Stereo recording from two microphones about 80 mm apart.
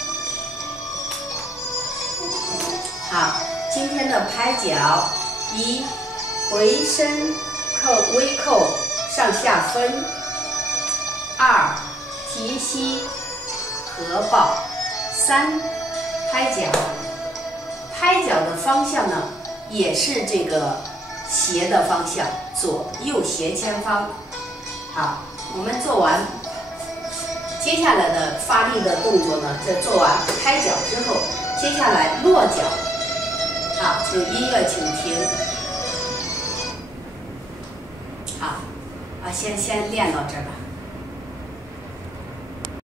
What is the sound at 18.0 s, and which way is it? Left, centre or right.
A woman's voice, centre.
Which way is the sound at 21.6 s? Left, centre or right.
Centre.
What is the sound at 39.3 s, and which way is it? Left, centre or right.
Speech, centre.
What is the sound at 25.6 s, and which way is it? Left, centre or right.
Speech, centre.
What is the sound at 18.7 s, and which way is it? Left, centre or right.
A woman's voice, centre.